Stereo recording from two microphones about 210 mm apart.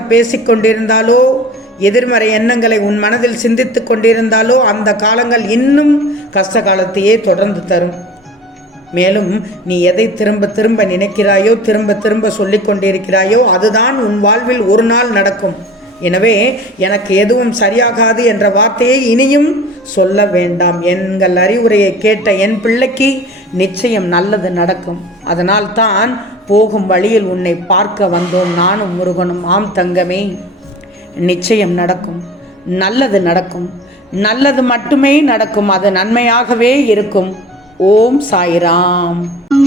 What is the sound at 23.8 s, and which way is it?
A man's voice, 45° left (ahead or behind).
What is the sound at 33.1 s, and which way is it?
A man's voice, 45° left (ahead or behind).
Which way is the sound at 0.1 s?
65° left (ahead or behind).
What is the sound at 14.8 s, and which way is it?
Speech, 65° left (ahead or behind).